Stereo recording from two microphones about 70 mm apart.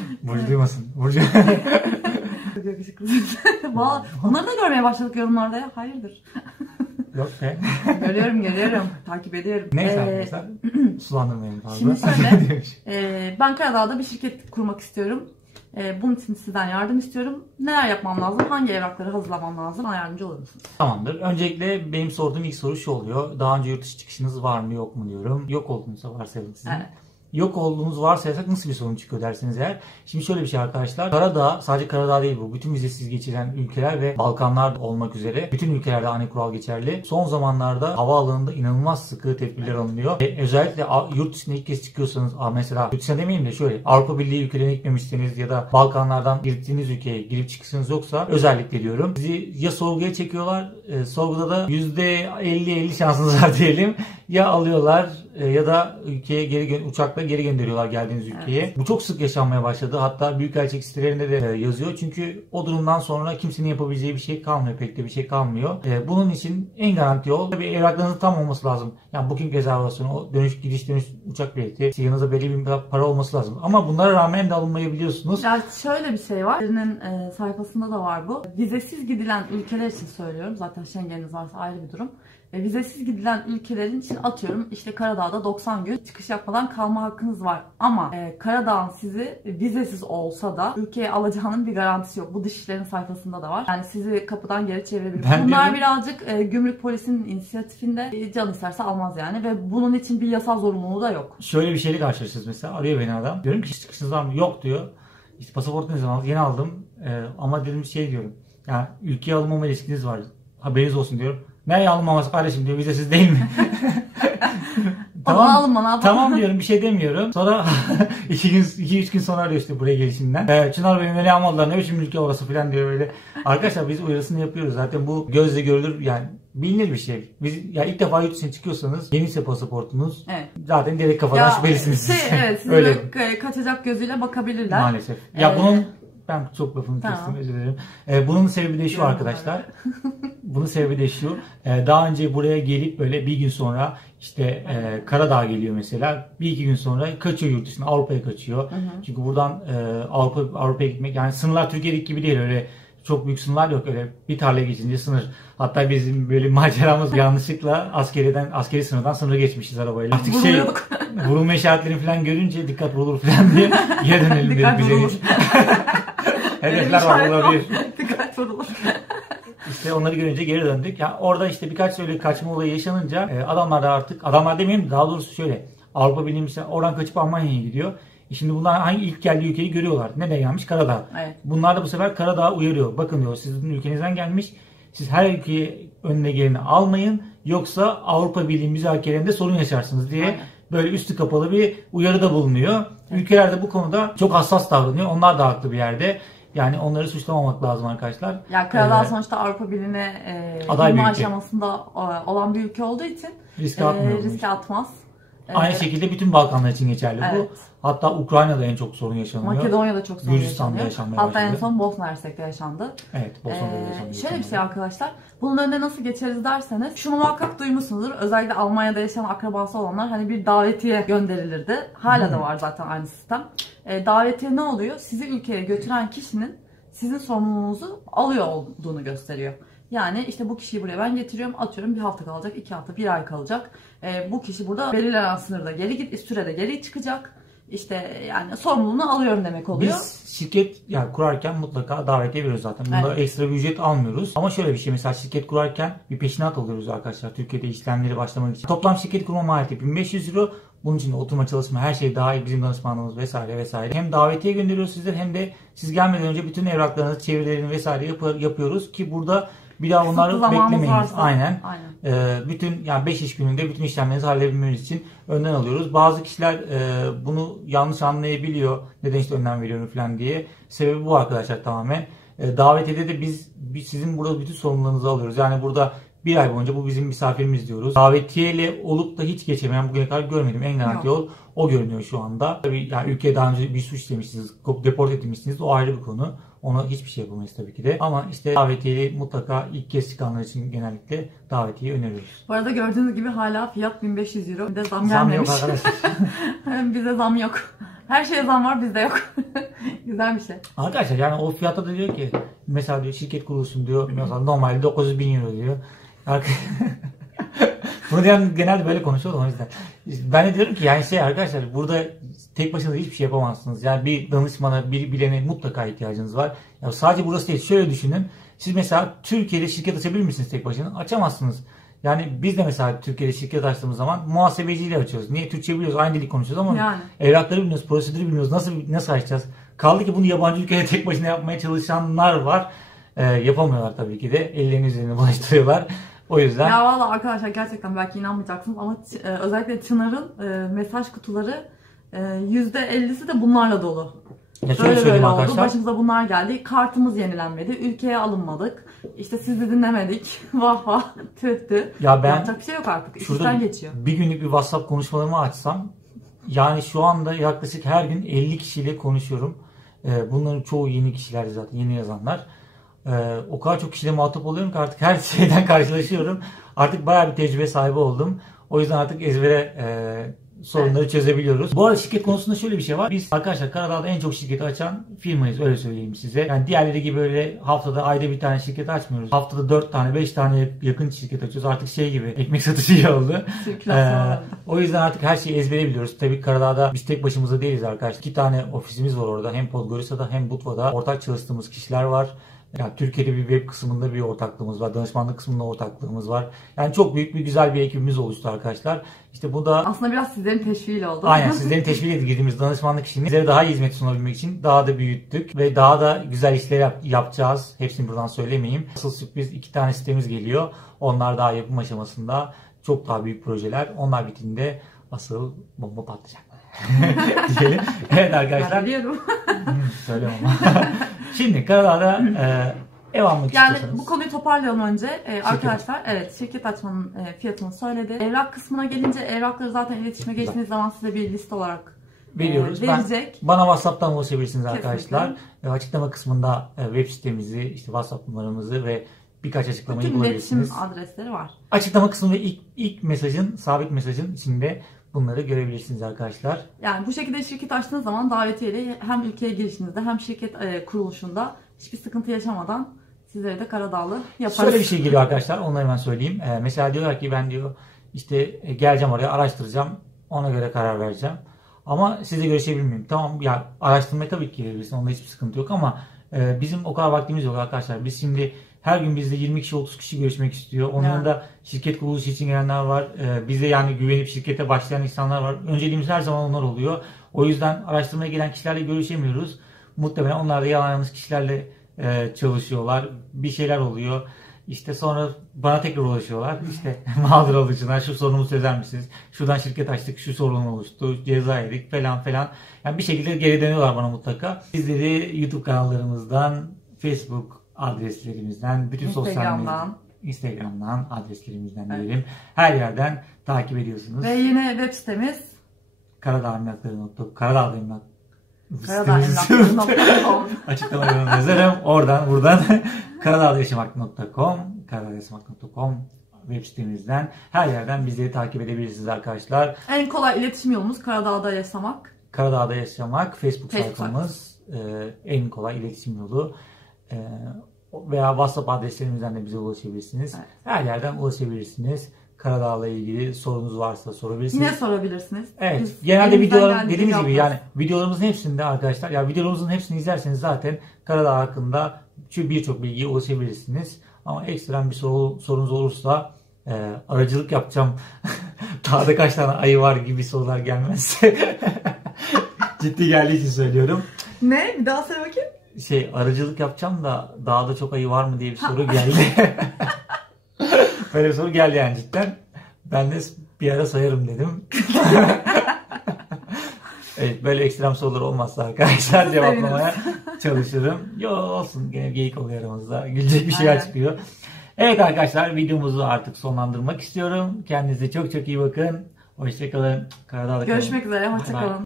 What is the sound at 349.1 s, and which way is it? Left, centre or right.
A woman's voice, left.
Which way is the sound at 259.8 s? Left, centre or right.
Right.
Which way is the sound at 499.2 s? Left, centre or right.
Left.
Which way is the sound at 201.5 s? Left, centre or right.
Left.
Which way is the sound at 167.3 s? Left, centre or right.
Right.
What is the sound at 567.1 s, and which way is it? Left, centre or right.
Speech, right.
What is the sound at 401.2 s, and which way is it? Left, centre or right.
Speech, right.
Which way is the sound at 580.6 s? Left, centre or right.
Left.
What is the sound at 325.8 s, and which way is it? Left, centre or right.
A man's voice, right.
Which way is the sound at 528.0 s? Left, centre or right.
Right.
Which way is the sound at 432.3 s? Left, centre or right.
Right.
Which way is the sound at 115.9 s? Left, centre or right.
Right.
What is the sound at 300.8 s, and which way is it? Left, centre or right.
Speech, right.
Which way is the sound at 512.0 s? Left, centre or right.
Right.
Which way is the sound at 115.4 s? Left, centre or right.
Left.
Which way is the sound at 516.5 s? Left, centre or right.
Right.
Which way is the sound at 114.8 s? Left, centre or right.
Right.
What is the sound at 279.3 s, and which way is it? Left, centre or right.
Speech, right.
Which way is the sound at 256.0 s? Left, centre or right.
Right.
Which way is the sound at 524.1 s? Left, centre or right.
Right.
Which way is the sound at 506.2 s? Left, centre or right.
Right.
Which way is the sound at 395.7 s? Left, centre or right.
Right.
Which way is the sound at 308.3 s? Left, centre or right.
Right.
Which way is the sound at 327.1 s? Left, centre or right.
Right.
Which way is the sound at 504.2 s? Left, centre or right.
Left.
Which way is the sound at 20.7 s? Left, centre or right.
Right.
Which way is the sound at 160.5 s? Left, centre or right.
Left.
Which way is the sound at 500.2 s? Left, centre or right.
Right.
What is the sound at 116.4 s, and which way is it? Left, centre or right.
Speech, right.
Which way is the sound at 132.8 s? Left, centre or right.
Left.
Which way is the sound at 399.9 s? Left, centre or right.
Left.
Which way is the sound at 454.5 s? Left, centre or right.
Right.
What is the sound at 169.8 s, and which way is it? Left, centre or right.
Speech, right.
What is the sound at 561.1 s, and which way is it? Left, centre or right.
Speech, right.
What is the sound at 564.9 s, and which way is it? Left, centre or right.
Chuckle, right.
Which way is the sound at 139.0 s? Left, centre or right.
Right.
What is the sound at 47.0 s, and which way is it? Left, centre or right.
Speech, right.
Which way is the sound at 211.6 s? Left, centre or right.
Left.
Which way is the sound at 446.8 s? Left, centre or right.
Left.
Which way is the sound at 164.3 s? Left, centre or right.
Right.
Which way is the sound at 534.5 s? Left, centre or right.
Left.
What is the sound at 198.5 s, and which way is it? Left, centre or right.
A woman's voice, left.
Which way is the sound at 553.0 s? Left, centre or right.
Right.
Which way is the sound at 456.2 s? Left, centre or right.
Right.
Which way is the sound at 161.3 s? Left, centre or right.
Right.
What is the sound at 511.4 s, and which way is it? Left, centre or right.
Speech, right.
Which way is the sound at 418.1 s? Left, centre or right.
Right.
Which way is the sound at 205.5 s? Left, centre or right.
Right.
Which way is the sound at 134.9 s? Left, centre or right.
Right.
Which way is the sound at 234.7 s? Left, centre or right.
Left.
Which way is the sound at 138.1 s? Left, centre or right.
Right.